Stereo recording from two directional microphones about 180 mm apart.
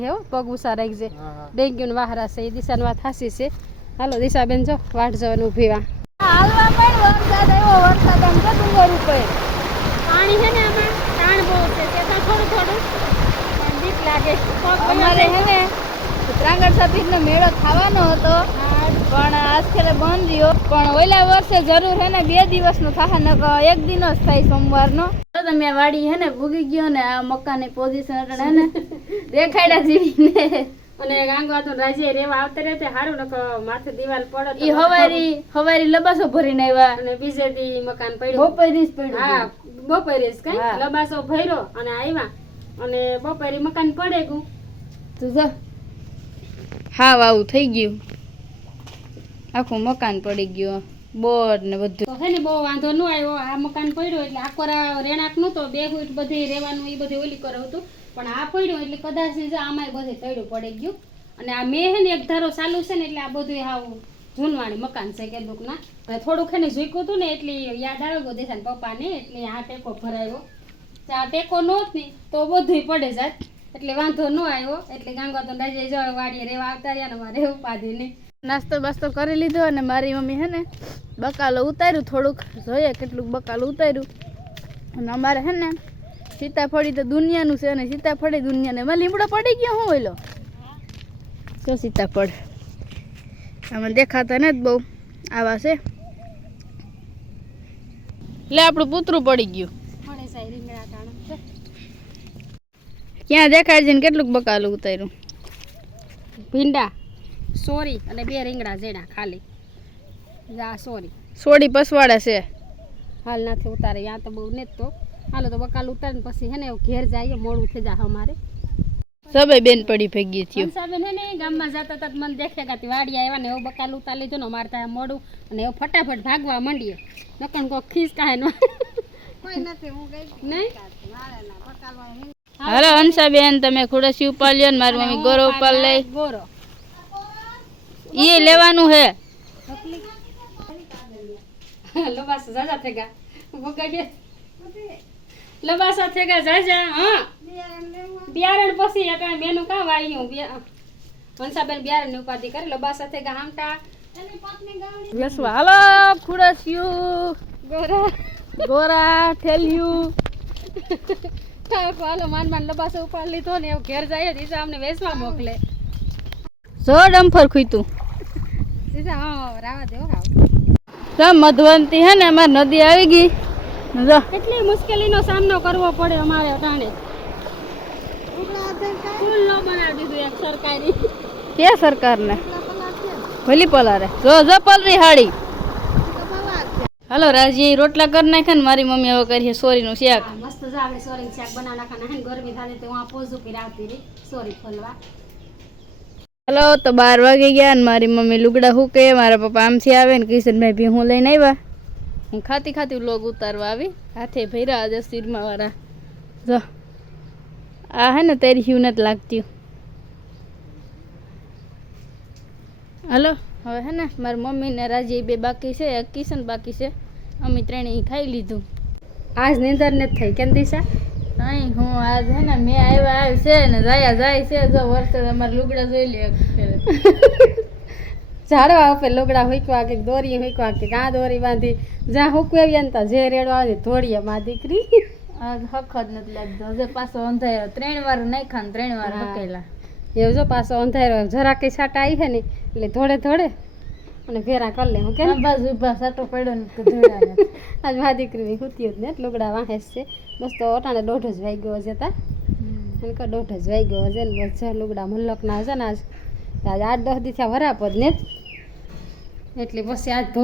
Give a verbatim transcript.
હો પગ ઉસારાઈ છે ડેન્ગ્યુના વાહરા છે એ દિશાની વાત હાસી છે. હાલો દિશાબેન જો વાટ જવાનું ઊભી વા હાલવા પણ વરસાદ આવ્યો વરસાદ આમ તો ડુંગર ઉપર પાણી છે ને આમાં તાણ બહુ છે ત્યાં થોડું થોડું પણ બીક લાગે. અમારે હે ને ત્રાંગડ સફીદનો મેળો થવાનો હતો પણ આજકાલે બંધ રહ્યો પણ ઓલા વર્ષે જરૂર હે ને બે દિવસનો થાય ને એક દિન જ થાય સોમવારનો. તમે વાડી હે ને ભૂગી ગયો ને આ મકાનની પોઝિશન એટલે હે ને દેખાડ્યા જેવી ને અને ગાંગવા તો રાજે રેવા આવતે રહેતે હારું નકો માથે દીવાલ પડો ઈ હવારી હવારી લબાસો ભરીને આવ્યા અને બીજે દી મકાન પડ્યું બપોરી જ પડ્યું. હા બપોરી જ કઈ લબાસો ભર્યો અને આવ્યા અને બપોરી મકાન પડે ગયું તું જો હા વાવું થઈ ગયું આખું મકાન પડી ગયું બોર્ડ ને બધું તો હે ને બહુ વાંધો ન આવ્યો. આ મકાન પડ્યો એટલે આકોરા રેણાક નતો બે ફૂટ બધી રહેવાનું એ બધી ઓલી કરો હતું પણ આ પડ્યું એટલે કદાચ આમાંય બધે તળ્યું પડી ગયું. અને આ મેં હે ને એક ધારો ચાલુ છે ને એટલે આ બધું હાવ જૂનવાણી મકાન છે કેદુકના થોડુંક એને ઝૂક્યું હતું ને એટલે યાદ આવ્યો ગયો દેશાને પપ્પાને એટલે આ ટેકો ભરાયો. આ ટેકો નહોત ને તો બધું પડે જાત એટલે વાંધો ન આવ્યો. એટલે ગાંગા તો રાજે જો વાડીએ રેવા આવતા રહ્યા ને મારે ઉપાધી નહીં નાસ્તો બાસ્તો કરી લીધો અને મારી મમ્મી હે ને બકાલો ઉતાર્યું થોડુંક જોઈએ કેટલુંક બકાલો ઉતાર્યું. અને અમારે હે ને સીતાફળી તો દુનિયાનું છે અને સીતાફળી દુનિયાને એમાં લીમડો પડી ગયો હું ઓલો જો સીતાફળ આમાં દેખાતા ને જ બહુ આવા છે. લે આપણું પૂતરું પડી ગયું ક્યાં દેખાડજે ને કેટલુંક બકાલું ઉતાર્યું ભીંડા સોરી અને બે રીંગણા જેડા ખાલી જા સોરી સોડી પસવાડા છે હાલ નાથી ઉતારે ત્યાં તો બહુ ને તો હાલો તો બકાલ ઉતારે ને પછી હે ને ઘેર જાય મોડું થઈ જાય અમારે સબે બેન પડી ભેગી થયું સાબેન હે ને ગામમાં જતા હતા મને દેખે ગાતી વાડી આવ્યા ને એવું બકાલ ઉતાર લીધું ને અમારે ત્યાં મોડું અને એવું ફટાફટ ભાગવા માંડીએ નકણ કોઈ ખીસ કાહે ન કોઈ નથી હું ગઈ નહીં હાલો હંસાબેન તમે ખુરશી ઉપાડ્યો ને મારી મમ્મી ગોરો ઉપાડ લઈ ગોરો ये लेवानुं है लबास जाजा थेगा बगाडे लबासा थेगा जाजा हां बियारण પછી એકા મેનું કા વાયું હંસાબેન બિયારણ ની ઉપાધી કરે લબાસા થેગા હામટા અને પત્ની ગાવડી વેસવા હાલો ખુરશિયું ગોરા ગોરા ઠેલિયું હાલો માન માન લબાસા ઉપાડ લીધો ને એવું ઘેર જાય દીસા અમને વેસવા મોકલે જો ડમ્ફર ખુઈતું મધવંતી હે ને અમારી નદી આવી ગઈ કેટલી મુશ્કેલીનો સામનો કરવો પડે અમારે અટાણે પુલ નો બનાવી દીધું એક સરકારી કે સરકારને ભલી પલારે જો જો પલરી હાડી હાલો રાજી રોટલા કરી નાખે ને મારી મમ્મી હવે કરીએ સોરીનું શાક મસ્ત જ આવે સોરીનું શાક બનાવી નાખવાના હે ગરમી થાય તો હું પોઝું કરી આવતી રહી સોરી ફોલવા. હલો તો બાર વાગી ગયા ને મારી મમ્મી લુગડા હૂકે મારા પપ્પા આમથી આવે ને કિશનભાઈ ભી હું લઈને આવ્યા હું ખાતી ખાતી લોગ ઉતારવા આવી હાથે ભર્યા આજે શીરમાં વાળા જો આ હે ને તારી હ્યુ નથી લાગતી. હલો હવે હે ને મારી મમ્મી ને રાજી બે બાકી છે એક કિશન બાકી છે અમે ત્રણેય ખાઈ લીધું. આજ નીંદર નથી થઈ કેમ દિશા નહીં હું આજ હે ને મેં આવ્યા આવી છે ને જાય જાય છે જો વરસાદ અમારે લુગડા જોઈ લે ઝાડવા ઉપર લુગડા હુકવા કે દોરી હુકવા કે આ દોરી બાંધી જ્યાં હુકવાવી ને જે રેડવા આવે ધોડીએ માં દીકરી હક જ નથી લાગતો હજુ પાછો અંધારો ત્રણ વાર નાખ્યા ને ત્રણ વાર હકેલા એવું જો પાછો અંધારો જરા કઈ છાટા આવી છે ને એટલે થોડે થોડે અને ફેરા કરી લે હું કે બાજુ ઉભા સાટો પડ્યો ને ધોળા આજ મા દીકરી હુતી જ ને લુગડા વાહેસ છે બસ તો અટાણે દોઢ જ વાગ્યો જતા મને કહો દોઢ જ વાગ્યો છે ને બસ લુગડા મલક ના છે ને આજ આજ આઠ દસ દિવસ વરાપ જ ને એટલે પછી આજ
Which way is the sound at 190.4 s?
20° left (ahead or behind).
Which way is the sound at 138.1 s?
5° left (ahead or behind).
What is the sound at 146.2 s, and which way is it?
A woman's voice, 65° left (ahead or behind).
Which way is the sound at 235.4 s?
10° left (ahead or behind).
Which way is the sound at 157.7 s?
40° right (ahead or behind).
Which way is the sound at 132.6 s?
Centre (ahead or behind).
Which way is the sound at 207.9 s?
10° right (ahead or behind).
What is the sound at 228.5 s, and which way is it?
A woman's voice, centre (ahead or behind).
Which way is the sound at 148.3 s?
10° left (ahead or behind).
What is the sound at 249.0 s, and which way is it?
A woman's voice, 10° left (ahead or behind).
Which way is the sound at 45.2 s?
20° left (ahead or behind).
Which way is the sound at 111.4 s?
Centre (ahead or behind).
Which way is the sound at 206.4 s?
5° right (ahead or behind).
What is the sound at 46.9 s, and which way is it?
Speech, 10° left (ahead or behind).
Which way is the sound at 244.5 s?
10° left (ahead or behind).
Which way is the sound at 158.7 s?
15° left (ahead or behind).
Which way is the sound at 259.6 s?
Centre (ahead or behind).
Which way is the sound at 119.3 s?
5° left (ahead or behind).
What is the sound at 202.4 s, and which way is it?
A woman's voice, 5° left (ahead or behind).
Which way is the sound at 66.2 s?
25° left (ahead or behind).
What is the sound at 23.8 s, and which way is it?
A woman's voice, 10° left (ahead or behind).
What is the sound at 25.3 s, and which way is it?
A woman's voice, centre (ahead or behind).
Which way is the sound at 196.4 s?
10° right (ahead or behind).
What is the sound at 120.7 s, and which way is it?
A woman's voice, 25° left (ahead or behind).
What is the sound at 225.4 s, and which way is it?
A woman's voice, 35° right (ahead or behind).